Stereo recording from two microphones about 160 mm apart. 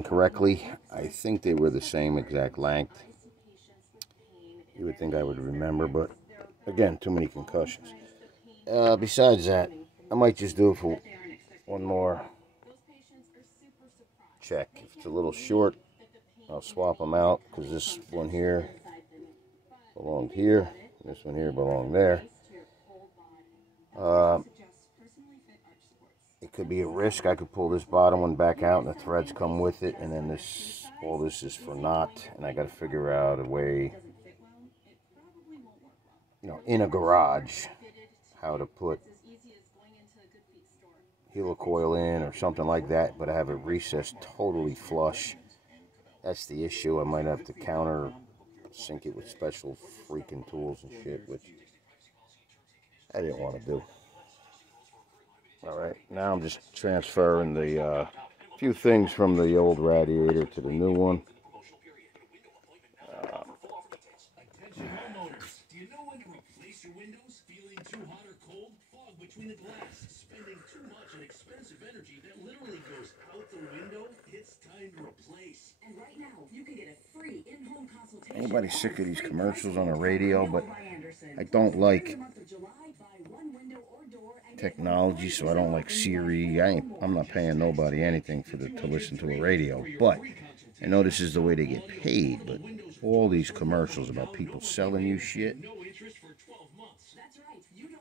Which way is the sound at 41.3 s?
15° right (ahead or behind).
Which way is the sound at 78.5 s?
90° right.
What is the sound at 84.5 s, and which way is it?
Speech, 85° right.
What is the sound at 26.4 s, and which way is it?
Speech, 10° right (ahead or behind).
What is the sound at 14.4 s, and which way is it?
Speech, 20° right (ahead or behind).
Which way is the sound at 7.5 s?
35° right (ahead or behind).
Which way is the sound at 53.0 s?
20° right (ahead or behind).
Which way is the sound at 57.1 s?
15° right (ahead or behind).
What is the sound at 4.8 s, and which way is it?
Speech, 25° right (ahead or behind).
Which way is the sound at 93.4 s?
90° right.